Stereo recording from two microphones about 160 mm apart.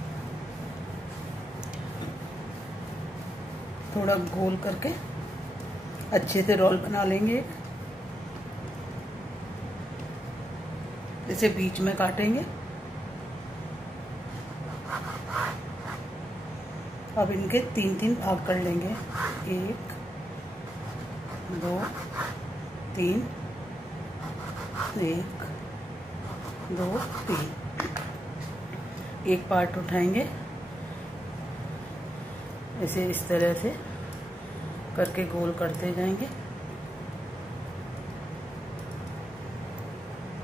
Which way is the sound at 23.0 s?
15° left (ahead or behind).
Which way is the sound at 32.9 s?
10° left (ahead or behind).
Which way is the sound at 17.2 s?
15° left (ahead or behind).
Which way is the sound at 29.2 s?
5° left (ahead or behind).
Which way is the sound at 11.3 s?
5° left (ahead or behind).